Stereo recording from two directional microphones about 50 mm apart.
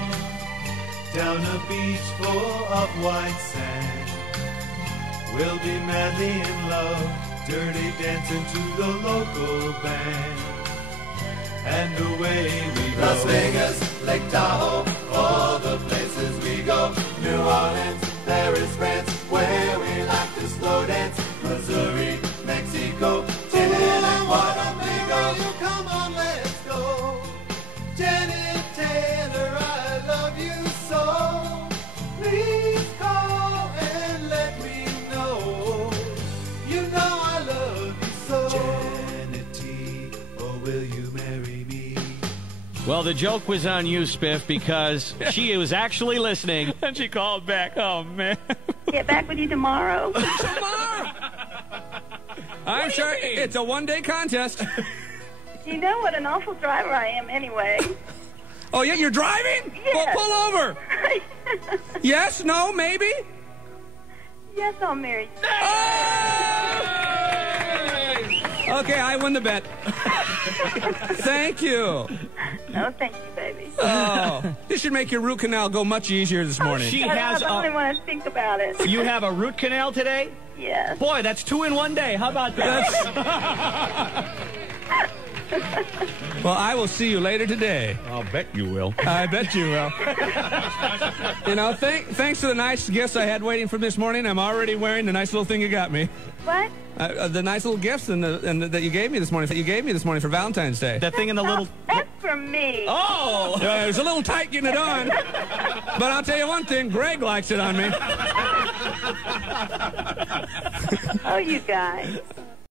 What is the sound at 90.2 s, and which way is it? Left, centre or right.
Speech, right.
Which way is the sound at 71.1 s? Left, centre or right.
Right.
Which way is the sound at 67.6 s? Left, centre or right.
Right.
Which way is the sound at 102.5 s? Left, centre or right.
Right.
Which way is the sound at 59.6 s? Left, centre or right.
Right.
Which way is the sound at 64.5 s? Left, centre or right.
Right.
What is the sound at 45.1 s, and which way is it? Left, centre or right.
A man's voice, right.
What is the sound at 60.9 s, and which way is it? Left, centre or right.
Speech, right.